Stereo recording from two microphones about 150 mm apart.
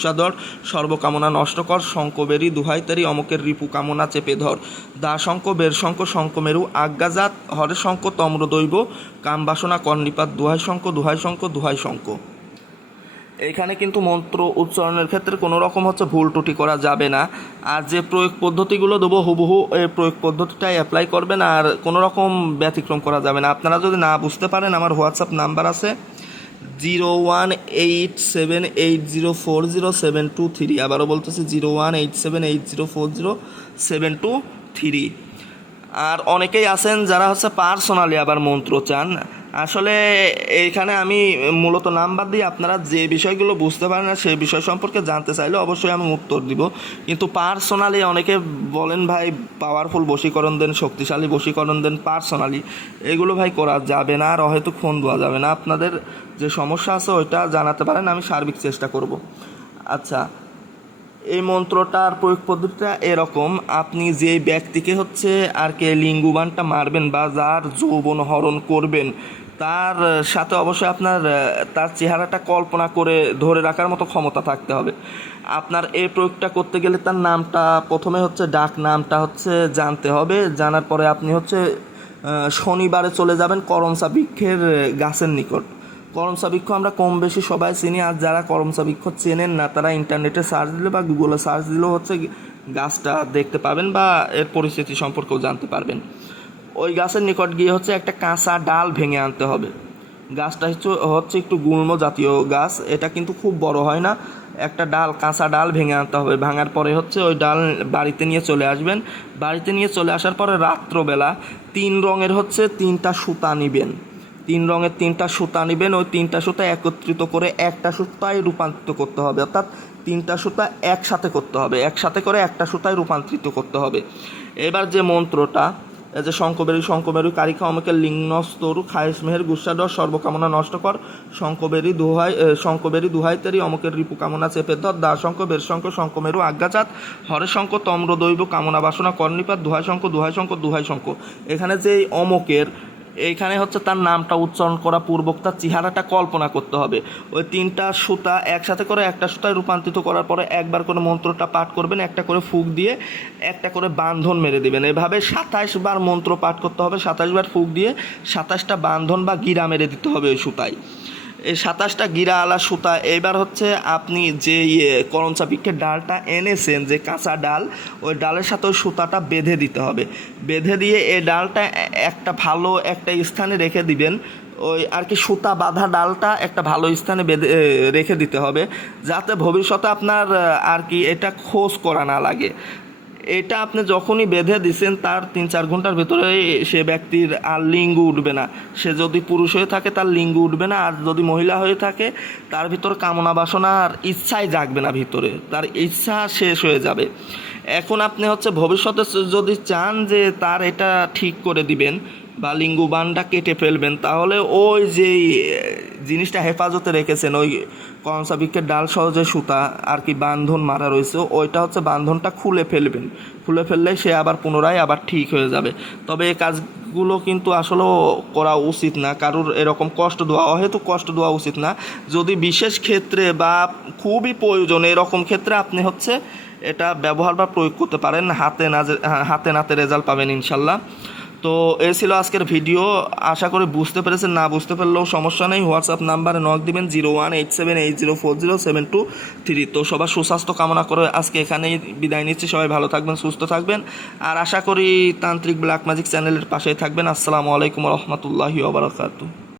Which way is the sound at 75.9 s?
Centre (ahead or behind).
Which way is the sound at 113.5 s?
15° right (ahead or behind).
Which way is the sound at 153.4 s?
20° right (ahead or behind).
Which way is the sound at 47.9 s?
50° right (ahead or behind).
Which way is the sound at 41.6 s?
15° right (ahead or behind).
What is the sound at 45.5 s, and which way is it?
Speech, 15° right (ahead or behind).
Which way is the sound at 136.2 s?
15° right (ahead or behind).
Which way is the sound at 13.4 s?
80° right.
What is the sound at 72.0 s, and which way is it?
A man's voice, 5° right (ahead or behind).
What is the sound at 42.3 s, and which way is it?
A man's voice, 75° right (ahead or behind).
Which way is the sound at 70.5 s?
5° right (ahead or behind).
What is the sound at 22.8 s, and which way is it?
Speech, 10° right (ahead or behind).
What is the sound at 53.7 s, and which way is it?
A man's voice, 60° right (ahead or behind).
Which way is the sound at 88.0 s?
15° right (ahead or behind).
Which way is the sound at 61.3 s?
5° right (ahead or behind).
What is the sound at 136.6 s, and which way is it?
Speech, centre (ahead or behind).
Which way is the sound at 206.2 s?
15° right (ahead or behind).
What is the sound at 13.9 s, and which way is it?
A man's voice, 25° right (ahead or behind).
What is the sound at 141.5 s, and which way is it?
A man's voice, 10° right (ahead or behind).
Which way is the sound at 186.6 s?
65° right (ahead or behind).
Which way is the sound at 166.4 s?
75° right (ahead or behind).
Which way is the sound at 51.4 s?
10° right (ahead or behind).